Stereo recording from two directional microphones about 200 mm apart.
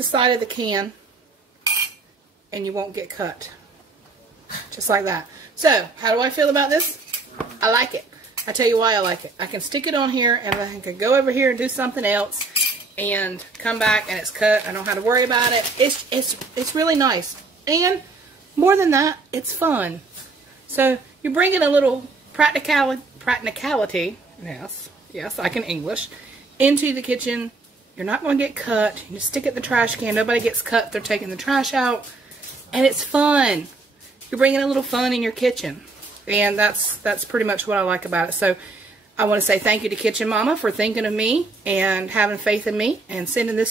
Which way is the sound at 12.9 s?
10° left (ahead or behind).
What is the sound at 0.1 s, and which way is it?
Speech, 25° right (ahead or behind).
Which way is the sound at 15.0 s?
20° right (ahead or behind).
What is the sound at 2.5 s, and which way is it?
A woman's voice, 20° right (ahead or behind).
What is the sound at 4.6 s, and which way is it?
A woman's voice, 15° right (ahead or behind).